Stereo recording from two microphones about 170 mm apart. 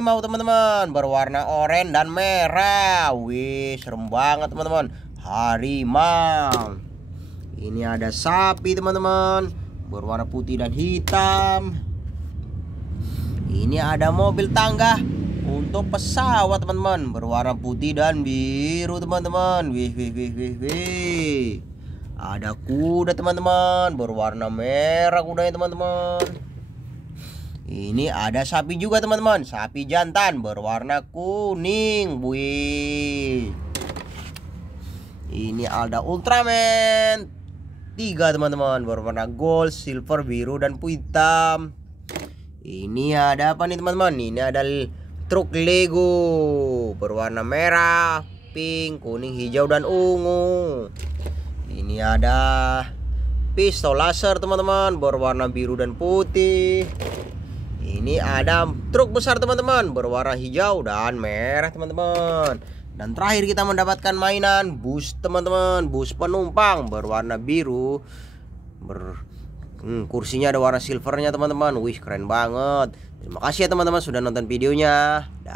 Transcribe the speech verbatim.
Mau teman-teman, berwarna oranye dan merah. Wih, serem banget teman-teman. Harimau. Ini ada sapi teman-teman, berwarna putih dan hitam. Ini ada mobil tangga untuk pesawat teman-teman, berwarna putih dan biru teman-teman. Wih, wih, wih, wih, wih. Ada kuda teman-teman, berwarna merah kudanya teman-teman. Ini ada sapi juga teman-teman, sapi jantan berwarna kuning. Wih. Ini ada Ultraman tiga teman-teman, berwarna gold, silver, biru, dan hitam. Ini ada apa nih teman-teman? Ini ada truk Lego berwarna merah, pink, kuning, hijau, dan ungu. Ini ada pistol laser teman-teman, berwarna biru dan putih. Ini ada truk besar teman-teman, berwarna hijau dan merah teman-teman. Dan terakhir kita mendapatkan mainan bus teman-teman, bus penumpang berwarna biru. Ber hmm, kursinya ada warna silvernya teman-teman. Wih, keren banget. Terima kasih ya teman-teman sudah nonton videonya.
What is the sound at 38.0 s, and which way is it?
Speech, 5° left (ahead or behind).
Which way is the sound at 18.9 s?
Centre (ahead or behind).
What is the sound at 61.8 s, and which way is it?
Speech, 25° right (ahead or behind).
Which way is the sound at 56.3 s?
25° right (ahead or behind).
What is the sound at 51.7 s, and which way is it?
Speech, centre (ahead or behind).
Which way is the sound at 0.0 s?
Centre (ahead or behind).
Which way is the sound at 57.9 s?
5° right (ahead or behind).